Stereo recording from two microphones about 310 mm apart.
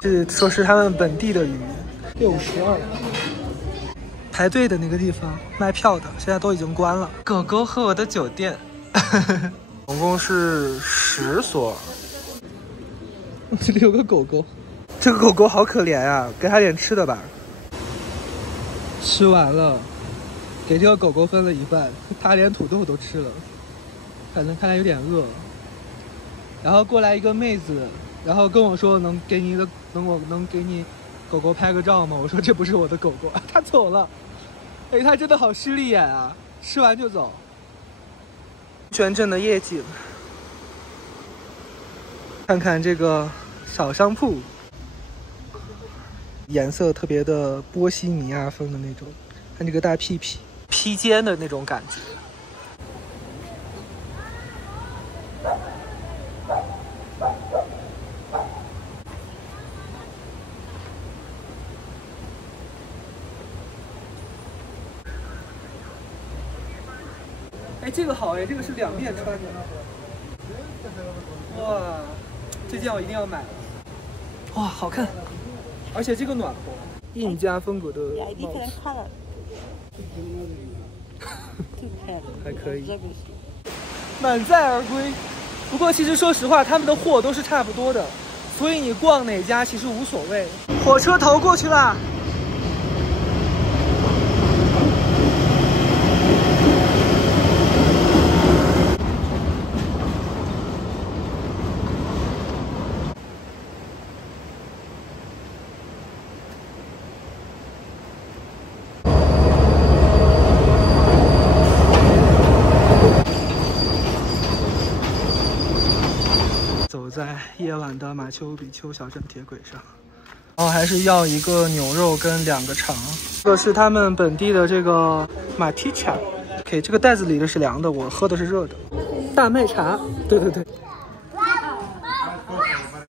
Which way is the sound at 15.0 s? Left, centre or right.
Centre.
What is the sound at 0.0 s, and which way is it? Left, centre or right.
Speech, centre.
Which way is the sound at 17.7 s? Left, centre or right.
Centre.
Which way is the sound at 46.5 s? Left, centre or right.
Centre.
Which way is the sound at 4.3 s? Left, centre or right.
Centre.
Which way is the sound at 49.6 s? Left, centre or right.
Centre.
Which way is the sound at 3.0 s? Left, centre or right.
Centre.